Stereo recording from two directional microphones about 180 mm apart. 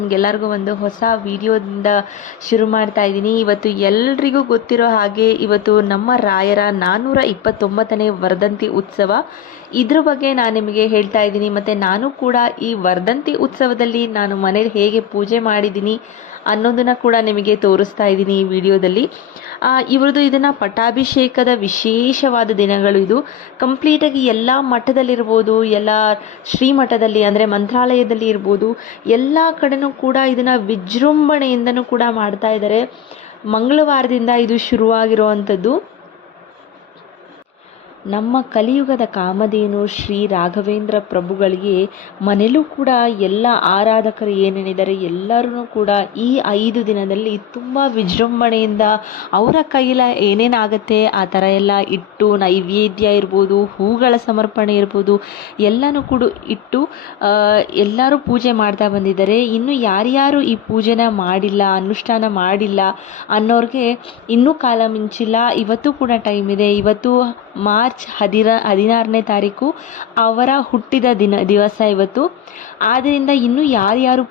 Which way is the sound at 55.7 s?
60° left (ahead or behind).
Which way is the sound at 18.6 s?
55° left (ahead or behind).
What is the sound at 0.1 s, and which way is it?
A woman's voice, 50° left (ahead or behind).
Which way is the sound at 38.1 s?
40° left (ahead or behind).